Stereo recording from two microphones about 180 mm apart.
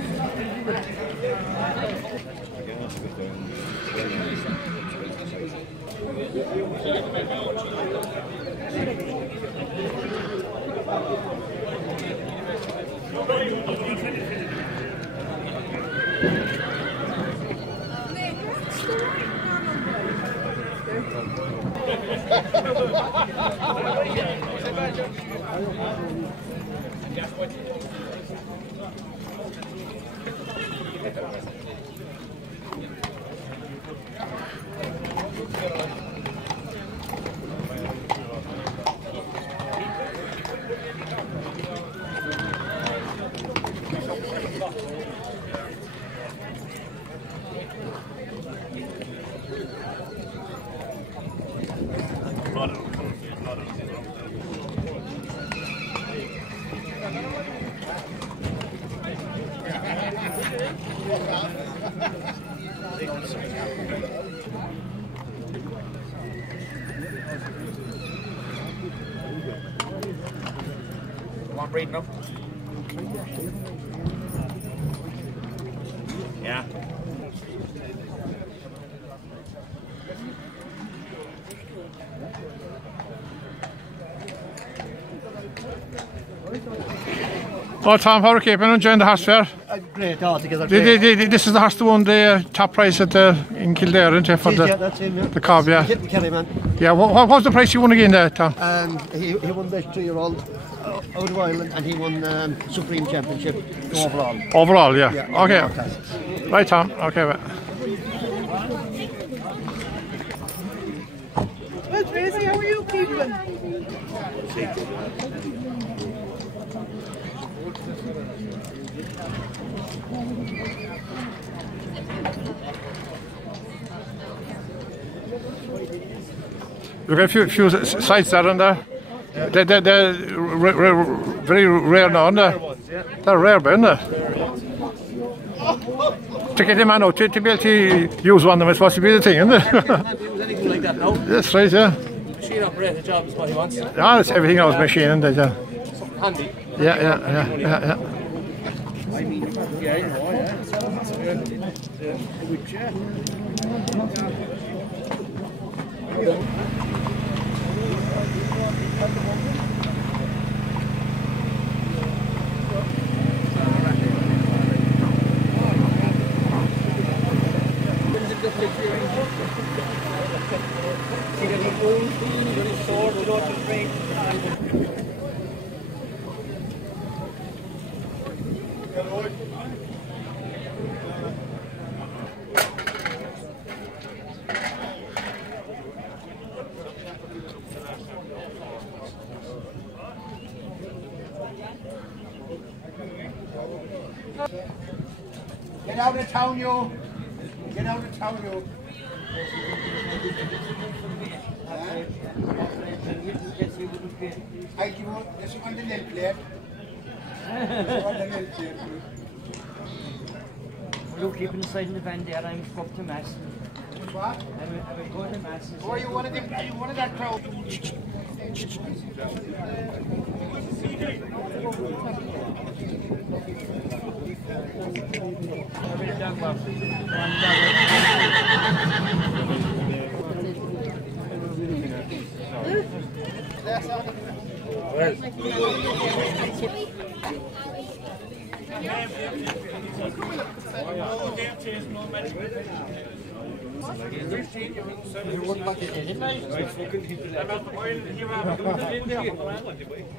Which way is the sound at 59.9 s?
55° left (ahead or behind).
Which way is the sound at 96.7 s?
5° right (ahead or behind).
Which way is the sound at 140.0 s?
45° right (ahead or behind).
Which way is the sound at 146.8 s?
5° right (ahead or behind).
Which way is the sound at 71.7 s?
5° left (ahead or behind).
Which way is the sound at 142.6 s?
45° right (ahead or behind).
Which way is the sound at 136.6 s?
10° right (ahead or behind).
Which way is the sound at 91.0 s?
5° right (ahead or behind).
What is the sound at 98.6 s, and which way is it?
Speech, 20° right (ahead or behind).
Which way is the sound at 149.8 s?
60° left (ahead or behind).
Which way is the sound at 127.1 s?
10° right (ahead or behind).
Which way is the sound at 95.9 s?
15° right (ahead or behind).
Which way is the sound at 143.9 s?
10° right (ahead or behind).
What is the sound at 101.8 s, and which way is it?
Speech, 30° right (ahead or behind).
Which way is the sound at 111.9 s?
65° right (ahead or behind).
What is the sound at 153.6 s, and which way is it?
Speech, 45° left (ahead or behind).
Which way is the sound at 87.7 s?
5° right (ahead or behind).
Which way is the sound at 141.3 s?
10° right (ahead or behind).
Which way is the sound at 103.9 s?
Centre (ahead or behind).